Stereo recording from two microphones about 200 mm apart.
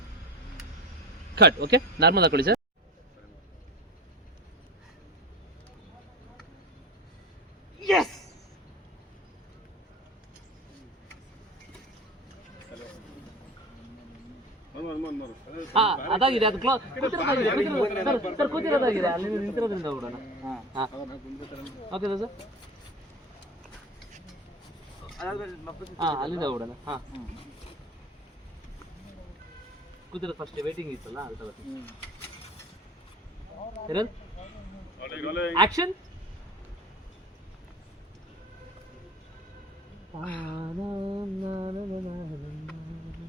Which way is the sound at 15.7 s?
30° right (ahead or behind).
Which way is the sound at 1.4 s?
55° right (ahead or behind).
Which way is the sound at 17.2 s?
60° left (ahead or behind).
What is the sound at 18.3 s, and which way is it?
Speech, 15° right (ahead or behind).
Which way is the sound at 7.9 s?
Centre (ahead or behind).